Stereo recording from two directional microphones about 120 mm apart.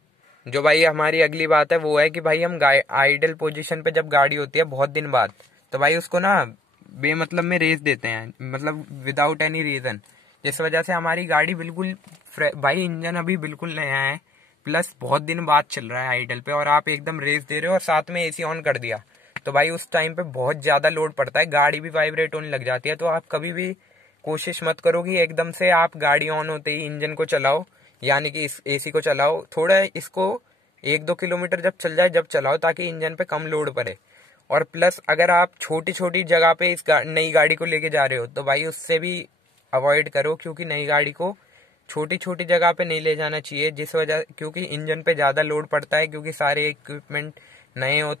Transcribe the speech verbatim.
जो भाई हमारी अगली बात है वो है कि भाई हम आइडल पोजीशन पे जब गाड़ी होती है बहुत दिन बाद, तो भाई उसको ना बेमतलब में रेस देते हैं, मतलब विदाउट एनी रीजन, जिस वजह से हमारी गाड़ी बिल्कुल भाई इंजन अभी बिल्कुल नया है, प्लस बहुत दिन बाद चल रहा है आइडल पे, और आप एकदम रेस दे रहे हो और साथ में एसी ऑन कर दिया, तो भाई उस टाइम पे बहुत ज्यादा लोड पड़ता है, गाड़ी भी वाइब्रेट होने लग जाती है। तो आप कभी भी कोशिश मत करो कि एकदम से आप गाड़ी ऑन होते ही इंजन को चलाओ, यानी कि इस एसी को चलाओ, थोड़ा इसको एक दो किलोमीटर जब चल जाए जब चलाओ, ताकि इंजन पे कम लोड पड़े। और प्लस अगर आप छोटी छोटी जगह पे इस गा, नई गाड़ी को लेके जा रहे हो तो भाई उससे भी अवॉइड करो, क्योंकि नई गाड़ी को छोटी छोटी जगह पे नहीं ले जाना चाहिए, जिस वजह क्योंकि इंजन पे ज्यादा लोड पड़ता है, क्योंकि सारे इक्विपमेंट नए होते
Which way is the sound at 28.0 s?
30° right (ahead or behind).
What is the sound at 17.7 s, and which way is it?
A man's voice, 5° right (ahead or behind).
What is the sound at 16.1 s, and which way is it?
A man's voice, 15° right (ahead or behind).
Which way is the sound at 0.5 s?
Centre (ahead or behind).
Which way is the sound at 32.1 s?
25° right (ahead or behind).